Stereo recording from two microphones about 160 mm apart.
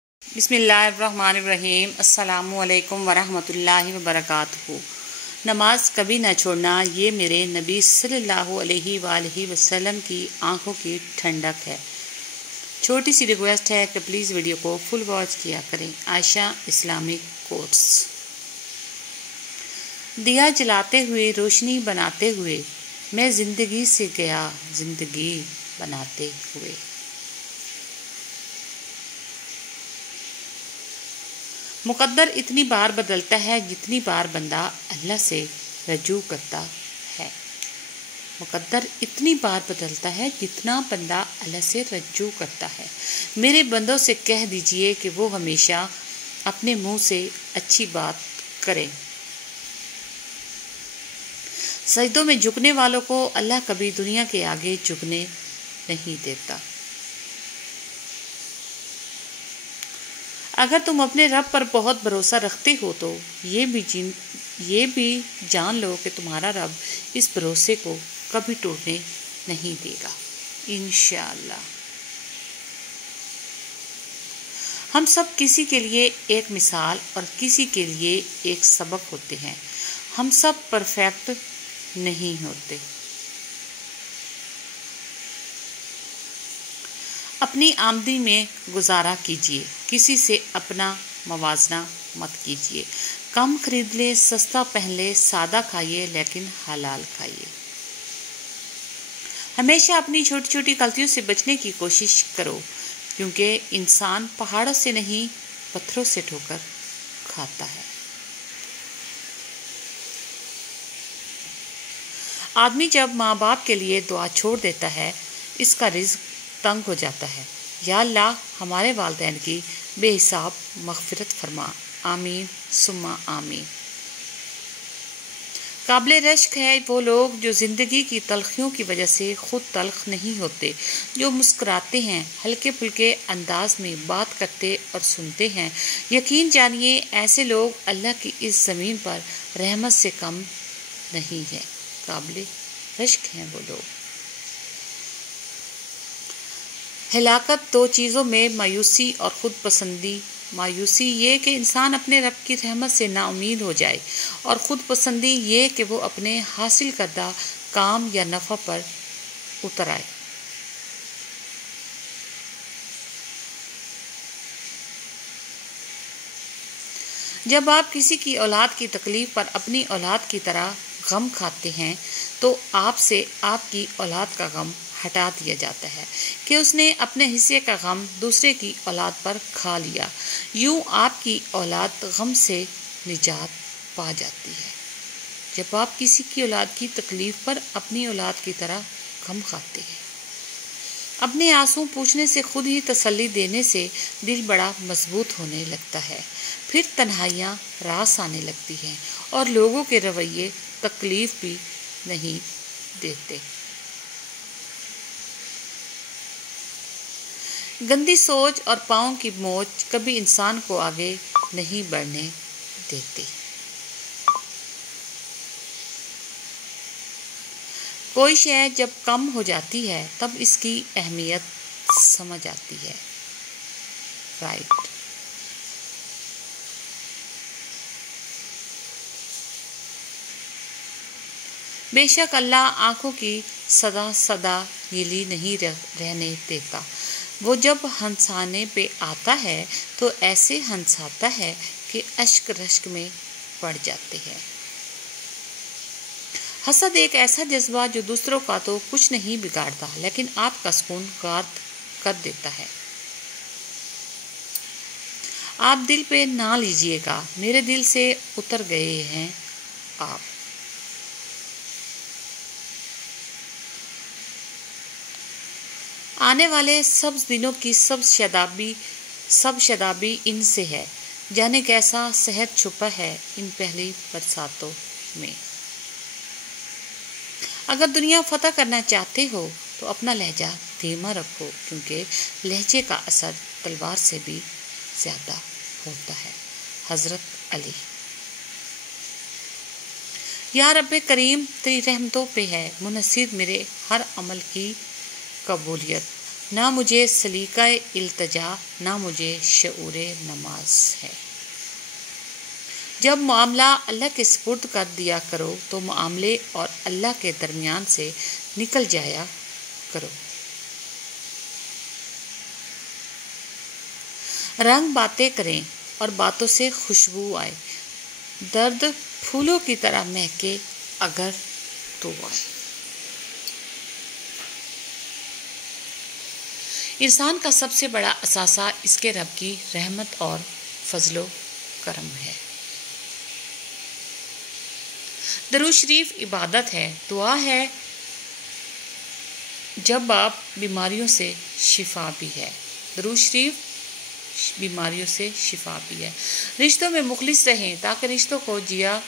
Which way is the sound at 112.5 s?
10° left (ahead or behind).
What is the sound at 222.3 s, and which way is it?
Speech, 15° left (ahead or behind).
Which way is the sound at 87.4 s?
15° left (ahead or behind).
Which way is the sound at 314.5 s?
15° left (ahead or behind).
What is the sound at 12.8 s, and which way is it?
Speech, 15° left (ahead or behind).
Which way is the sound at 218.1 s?
15° left (ahead or behind).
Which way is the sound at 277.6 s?
15° left (ahead or behind).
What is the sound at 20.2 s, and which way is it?
Speech, 15° left (ahead or behind).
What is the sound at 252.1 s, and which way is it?
Speech, 15° left (ahead or behind).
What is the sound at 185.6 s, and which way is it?
Speech, 15° left (ahead or behind).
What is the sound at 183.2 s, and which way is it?
Speech, 20° left (ahead or behind).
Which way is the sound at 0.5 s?
15° left (ahead or behind).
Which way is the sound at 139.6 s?
15° left (ahead or behind).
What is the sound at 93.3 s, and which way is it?
Speech, 15° left (ahead or behind).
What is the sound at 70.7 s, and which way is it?
Speech, 10° left (ahead or behind).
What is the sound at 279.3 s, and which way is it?
Speech, 10° left (ahead or behind).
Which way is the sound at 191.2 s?
15° left (ahead or behind).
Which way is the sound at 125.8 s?
15° left (ahead or behind).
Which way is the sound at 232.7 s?
15° left (ahead or behind).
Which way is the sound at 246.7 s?
15° left (ahead or behind).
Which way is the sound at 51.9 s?
15° left (ahead or behind).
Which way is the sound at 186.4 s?
15° left (ahead or behind).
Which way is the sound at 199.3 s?
15° left (ahead or behind).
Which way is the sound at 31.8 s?
15° left (ahead or behind).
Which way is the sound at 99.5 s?
15° left (ahead or behind).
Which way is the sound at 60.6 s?
15° left (ahead or behind).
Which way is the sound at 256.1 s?
15° left (ahead or behind).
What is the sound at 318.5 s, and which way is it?
Speech, 15° left (ahead or behind).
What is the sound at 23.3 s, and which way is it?
A woman's voice, 15° left (ahead or behind).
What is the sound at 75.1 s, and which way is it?
Speech, 10° left (ahead or behind).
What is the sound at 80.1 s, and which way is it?
Speech, 10° left (ahead or behind).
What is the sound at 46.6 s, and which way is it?
Speech, 15° left (ahead or behind).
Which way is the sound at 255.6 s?
15° left (ahead or behind).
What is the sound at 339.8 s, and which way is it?
Speech, 15° left (ahead or behind).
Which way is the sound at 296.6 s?
15° left (ahead or behind).